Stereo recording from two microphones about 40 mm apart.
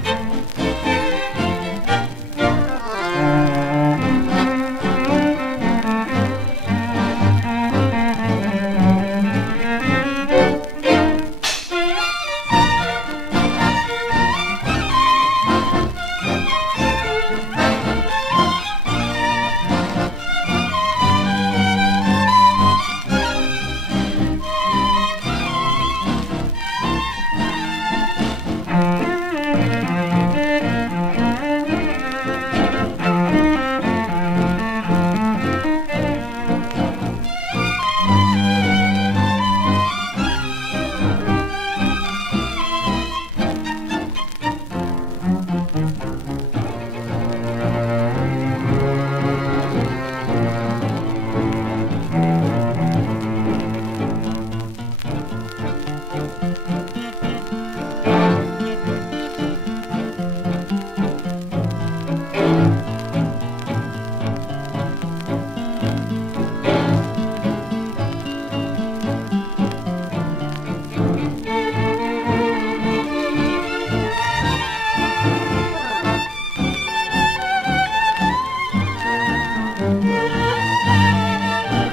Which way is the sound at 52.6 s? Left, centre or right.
Right.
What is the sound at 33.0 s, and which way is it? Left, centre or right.
Music, centre.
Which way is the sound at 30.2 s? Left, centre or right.
Right.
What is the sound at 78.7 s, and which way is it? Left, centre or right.
Music, centre.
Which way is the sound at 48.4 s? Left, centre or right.
Centre.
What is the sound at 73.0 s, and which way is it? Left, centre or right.
Music, centre.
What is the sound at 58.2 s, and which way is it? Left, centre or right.
Music, centre.